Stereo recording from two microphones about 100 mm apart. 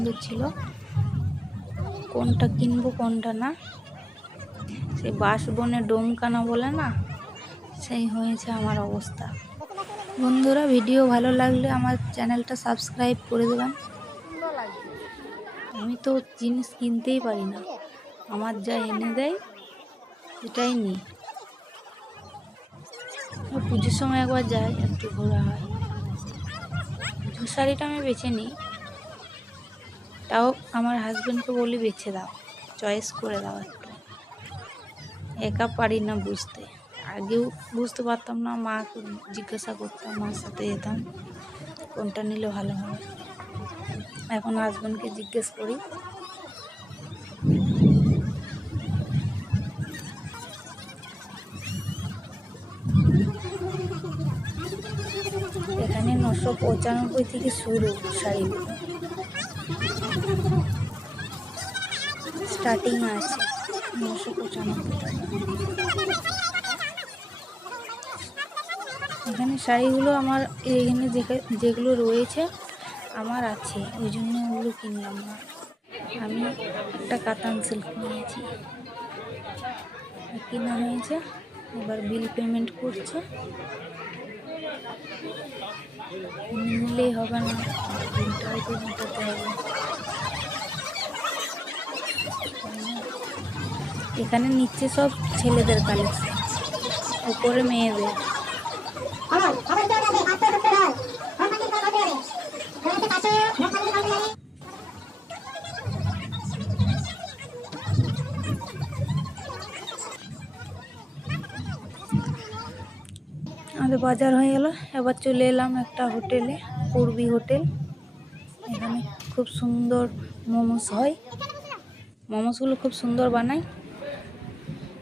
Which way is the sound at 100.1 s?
25° left (ahead or behind).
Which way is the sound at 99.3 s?
5° left (ahead or behind).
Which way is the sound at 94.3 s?
Centre (ahead or behind).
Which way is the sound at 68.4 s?
25° right (ahead or behind).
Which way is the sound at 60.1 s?
15° right (ahead or behind).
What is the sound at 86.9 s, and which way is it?
Speech, centre (ahead or behind).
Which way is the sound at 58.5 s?
45° right (ahead or behind).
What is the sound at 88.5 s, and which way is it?
Speech, 10° left (ahead or behind).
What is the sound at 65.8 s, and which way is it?
Speech, 30° right (ahead or behind).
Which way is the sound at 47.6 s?
Centre (ahead or behind).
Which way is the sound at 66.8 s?
20° right (ahead or behind).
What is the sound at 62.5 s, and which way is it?
Speech, centre (ahead or behind).